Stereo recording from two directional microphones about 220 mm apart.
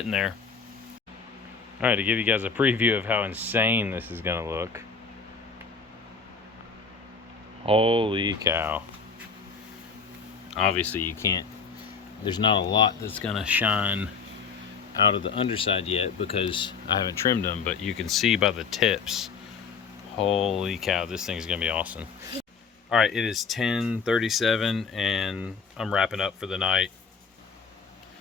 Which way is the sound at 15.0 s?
25° left (ahead or behind).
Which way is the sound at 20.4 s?
Centre (ahead or behind).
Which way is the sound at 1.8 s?
5° right (ahead or behind).